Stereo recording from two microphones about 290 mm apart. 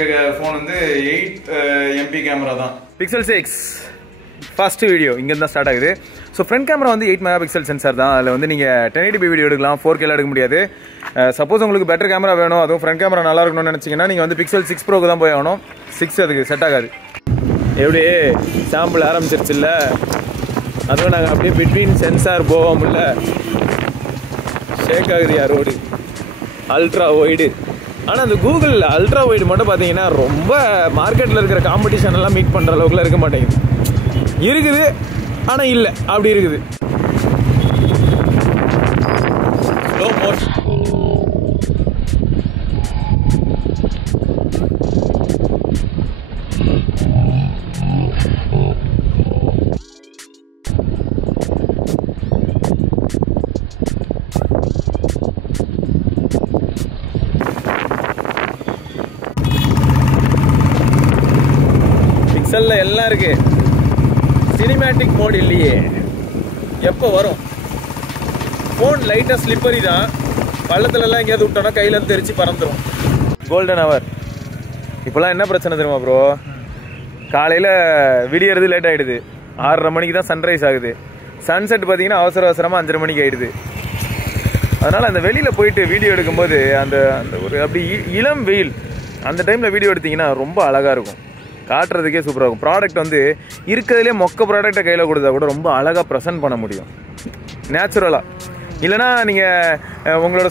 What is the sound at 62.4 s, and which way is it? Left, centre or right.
A man's voice, centre.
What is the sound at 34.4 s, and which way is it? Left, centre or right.
Speech, centre.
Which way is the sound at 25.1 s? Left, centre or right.
Centre.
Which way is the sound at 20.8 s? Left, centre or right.
Centre.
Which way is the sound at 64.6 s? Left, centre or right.
Centre.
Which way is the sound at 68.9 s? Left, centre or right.
Centre.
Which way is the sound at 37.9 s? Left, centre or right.
Centre.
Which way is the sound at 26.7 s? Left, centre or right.
Centre.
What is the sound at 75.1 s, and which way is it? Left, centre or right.
A man's voice, centre.